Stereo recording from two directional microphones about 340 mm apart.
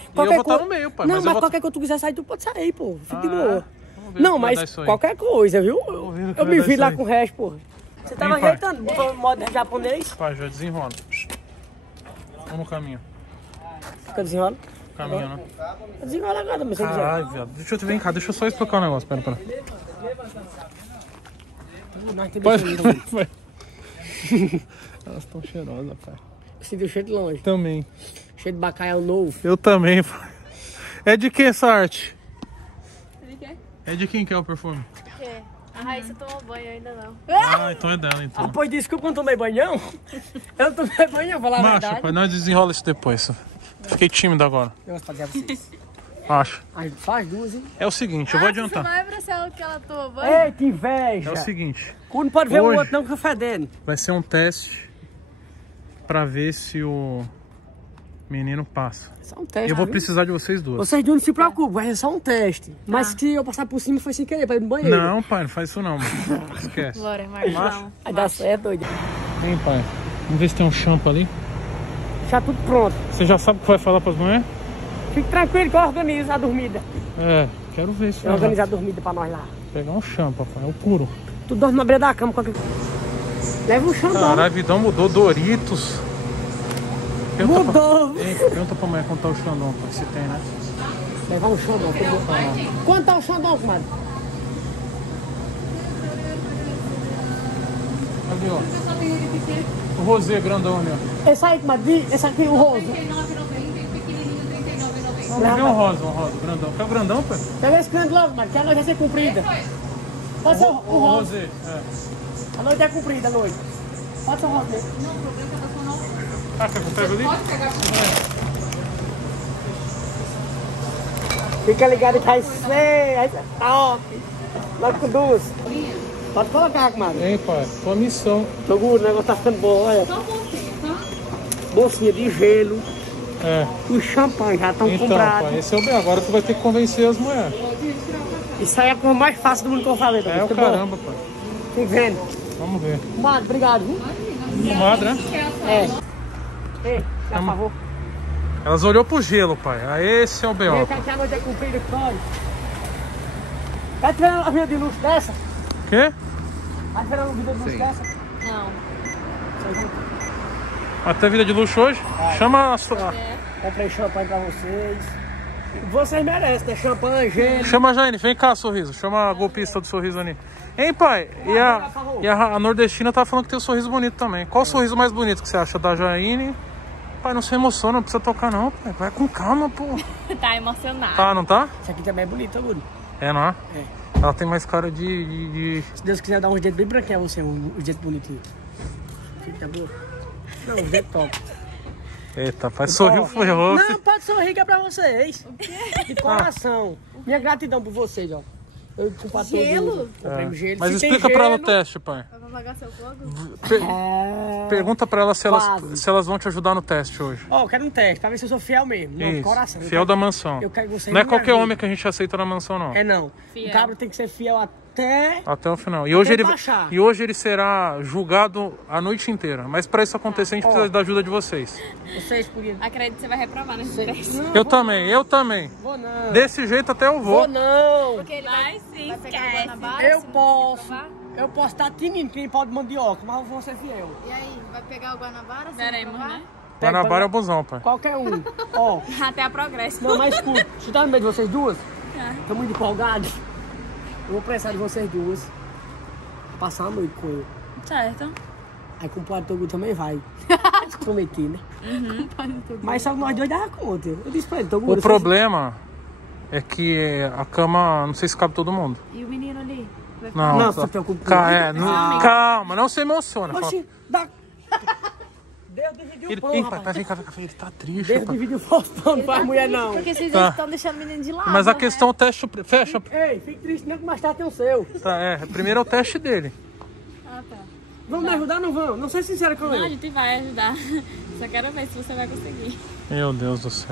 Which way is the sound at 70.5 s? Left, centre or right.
Centre.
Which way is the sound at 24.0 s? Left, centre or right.
Right.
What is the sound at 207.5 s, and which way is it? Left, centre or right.
Speech, right.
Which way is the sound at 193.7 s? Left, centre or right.
Right.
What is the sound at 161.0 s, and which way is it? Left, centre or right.
Speech, centre.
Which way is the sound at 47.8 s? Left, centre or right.
Centre.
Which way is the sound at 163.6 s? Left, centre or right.
Right.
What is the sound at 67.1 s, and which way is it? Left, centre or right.
Speech, right.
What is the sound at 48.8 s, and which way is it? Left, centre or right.
A woman's voice, right.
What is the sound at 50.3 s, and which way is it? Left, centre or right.
Speech, centre.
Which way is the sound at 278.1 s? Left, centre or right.
Centre.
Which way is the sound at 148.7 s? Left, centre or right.
Centre.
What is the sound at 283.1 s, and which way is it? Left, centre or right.
Speech, centre.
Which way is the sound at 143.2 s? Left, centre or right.
Left.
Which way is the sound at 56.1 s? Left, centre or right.
Centre.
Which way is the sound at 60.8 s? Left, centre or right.
Centre.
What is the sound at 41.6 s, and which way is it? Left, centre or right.
Speech, centre.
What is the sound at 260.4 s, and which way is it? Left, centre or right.
Speech, centre.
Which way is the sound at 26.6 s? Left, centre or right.
Right.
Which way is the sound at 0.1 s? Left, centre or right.
Centre.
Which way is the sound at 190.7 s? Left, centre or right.
Right.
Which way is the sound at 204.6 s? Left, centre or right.
Centre.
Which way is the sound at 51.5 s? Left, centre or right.
Centre.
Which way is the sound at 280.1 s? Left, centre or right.
Centre.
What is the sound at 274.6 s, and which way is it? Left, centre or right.
Speech, centre.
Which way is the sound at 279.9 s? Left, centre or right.
Right.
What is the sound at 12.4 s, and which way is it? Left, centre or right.
Speech, centre.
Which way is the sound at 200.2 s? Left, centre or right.
Centre.